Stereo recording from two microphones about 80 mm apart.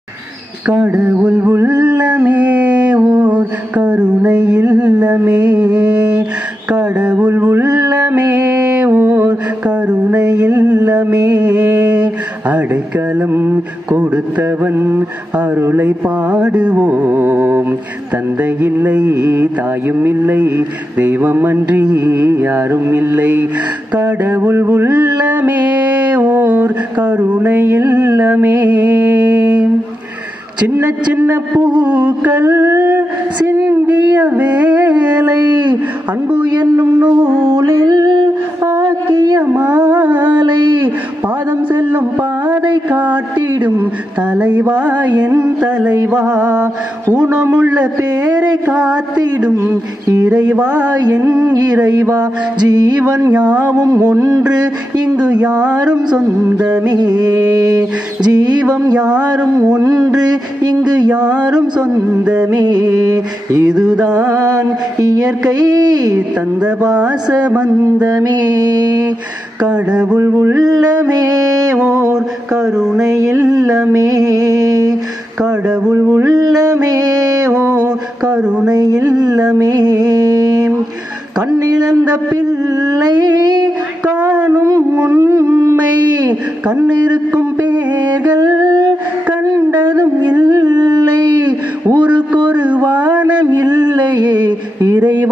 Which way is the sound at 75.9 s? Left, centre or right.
Right.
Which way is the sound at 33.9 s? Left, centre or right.
Right.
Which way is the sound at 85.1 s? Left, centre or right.
Right.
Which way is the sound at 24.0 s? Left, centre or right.
Right.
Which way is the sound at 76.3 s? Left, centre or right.
Right.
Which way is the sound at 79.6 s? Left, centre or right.
Right.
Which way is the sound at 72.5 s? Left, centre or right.
Centre.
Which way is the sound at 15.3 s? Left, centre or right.
Centre.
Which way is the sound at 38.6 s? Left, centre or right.
Right.